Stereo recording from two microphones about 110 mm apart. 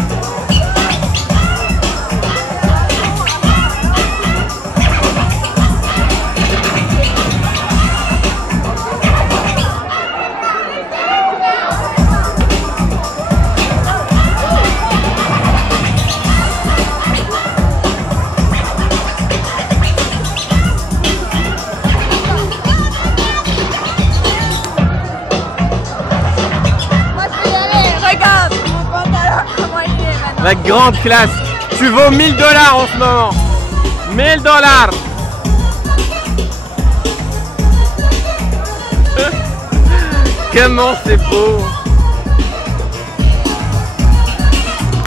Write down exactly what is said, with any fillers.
La grande classe, tu vaux mille dollars en ce moment. mille dollars. Comment c'est beau.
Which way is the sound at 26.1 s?
30° left (ahead or behind).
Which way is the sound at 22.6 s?
45° right (ahead or behind).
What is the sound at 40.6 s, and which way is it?
Speech, 5° left (ahead or behind).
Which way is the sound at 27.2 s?
40° right (ahead or behind).